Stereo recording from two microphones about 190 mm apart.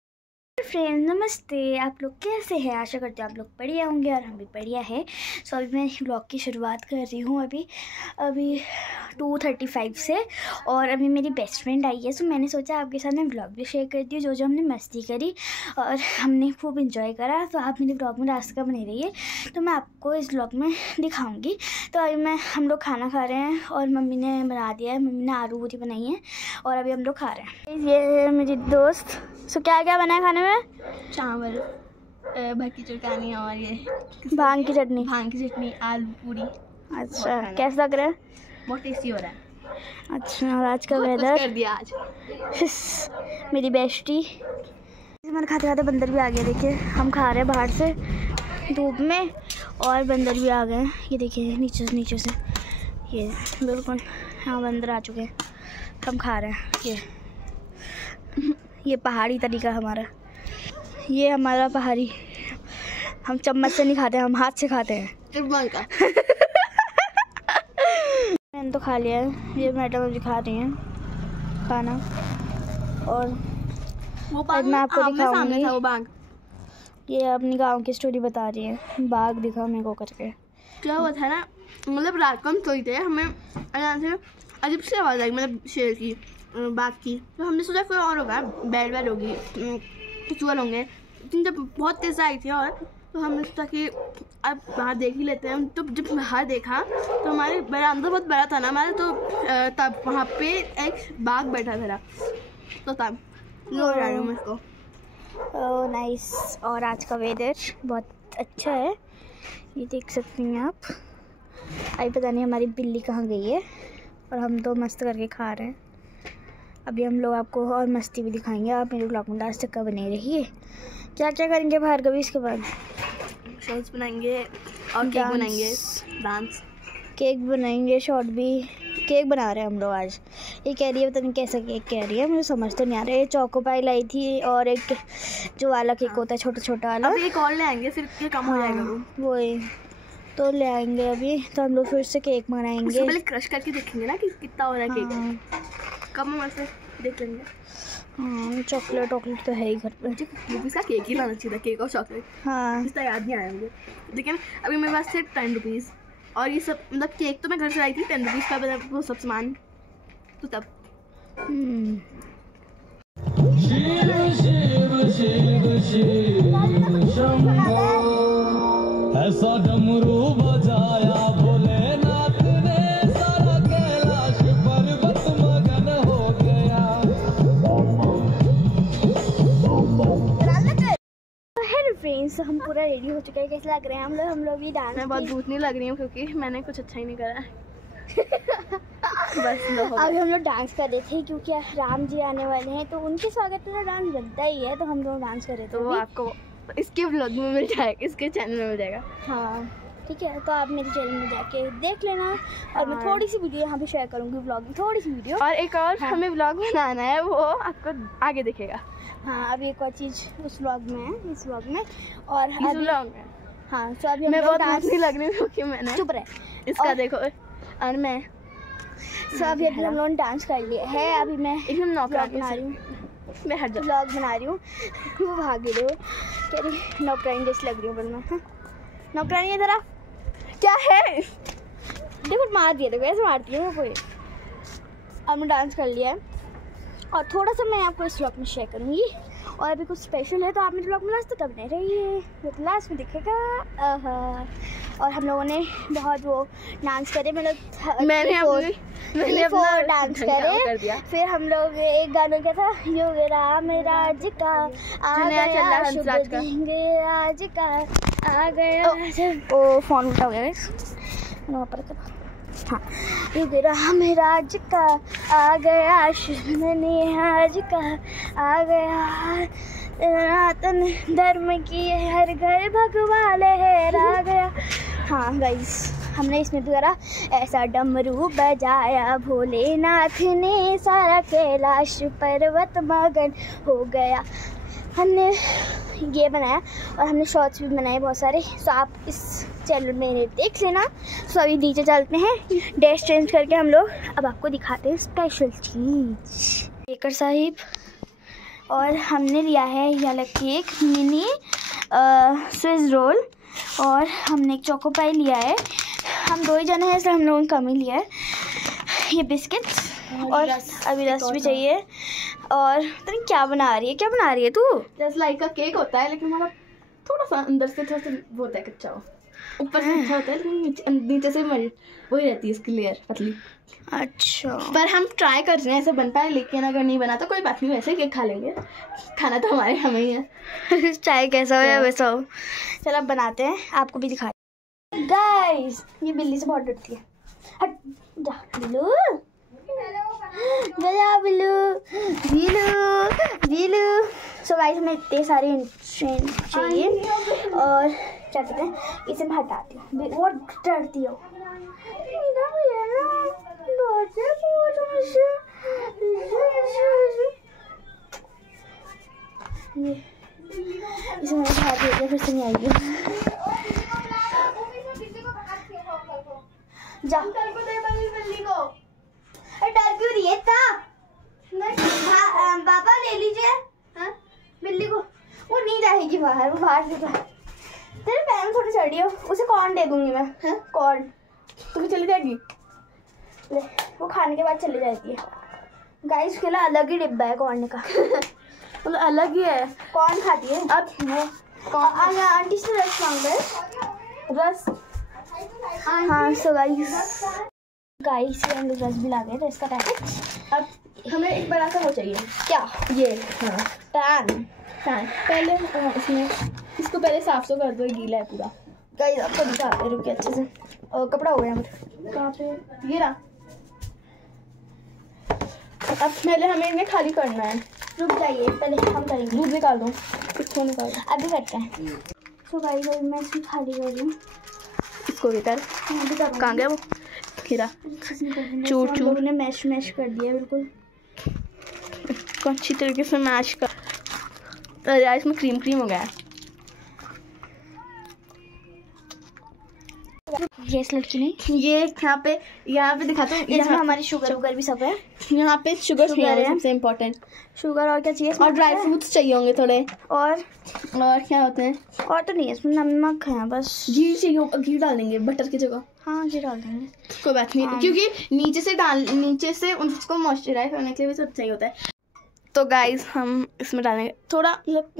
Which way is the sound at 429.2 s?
40° right (ahead or behind).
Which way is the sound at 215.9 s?
15° right (ahead or behind).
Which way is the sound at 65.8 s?
15° left (ahead or behind).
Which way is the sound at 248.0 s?
Centre (ahead or behind).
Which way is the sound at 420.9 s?
5° right (ahead or behind).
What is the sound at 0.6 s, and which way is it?
A woman's voice, 5° left (ahead or behind).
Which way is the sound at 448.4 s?
40° left (ahead or behind).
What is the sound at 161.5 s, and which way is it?
Speech, 10° right (ahead or behind).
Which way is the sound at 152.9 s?
20° right (ahead or behind).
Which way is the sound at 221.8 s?
10° left (ahead or behind).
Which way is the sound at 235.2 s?
25° right (ahead or behind).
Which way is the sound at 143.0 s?
25° right (ahead or behind).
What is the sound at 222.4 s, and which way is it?
Speech, 10° right (ahead or behind).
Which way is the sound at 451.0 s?
45° left (ahead or behind).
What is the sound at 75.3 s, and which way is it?
Speech, 30° right (ahead or behind).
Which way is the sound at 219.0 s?
15° right (ahead or behind).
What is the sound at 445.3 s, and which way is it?
A woman's voice, 30° left (ahead or behind).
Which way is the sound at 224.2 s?
15° right (ahead or behind).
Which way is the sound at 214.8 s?
15° left (ahead or behind).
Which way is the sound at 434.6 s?
5° right (ahead or behind).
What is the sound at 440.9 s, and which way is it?
Speech, 15° right (ahead or behind).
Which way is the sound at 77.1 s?
5° left (ahead or behind).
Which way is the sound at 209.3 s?
20° right (ahead or behind).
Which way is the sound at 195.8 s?
5° left (ahead or behind).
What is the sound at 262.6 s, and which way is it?
Child singing, 15° right (ahead or behind).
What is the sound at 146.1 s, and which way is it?
A woman's voice, 20° right (ahead or behind).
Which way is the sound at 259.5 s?
10° right (ahead or behind).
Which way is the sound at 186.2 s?
5° left (ahead or behind).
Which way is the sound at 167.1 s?
45° right (ahead or behind).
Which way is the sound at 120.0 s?
40° right (ahead or behind).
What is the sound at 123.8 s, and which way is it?
Speech, 25° right (ahead or behind).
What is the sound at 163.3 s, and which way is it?
Music, 45° right (ahead or behind).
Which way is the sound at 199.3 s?
25° right (ahead or behind).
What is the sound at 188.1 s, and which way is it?
Speech, 15° right (ahead or behind).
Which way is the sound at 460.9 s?
45° left (ahead or behind).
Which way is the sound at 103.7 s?
10° right (ahead or behind).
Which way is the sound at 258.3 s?
50° right (ahead or behind).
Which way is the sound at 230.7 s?
40° left (ahead or behind).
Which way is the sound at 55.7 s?
5° left (ahead or behind).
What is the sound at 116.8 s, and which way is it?
A woman's voice, 10° right (ahead or behind).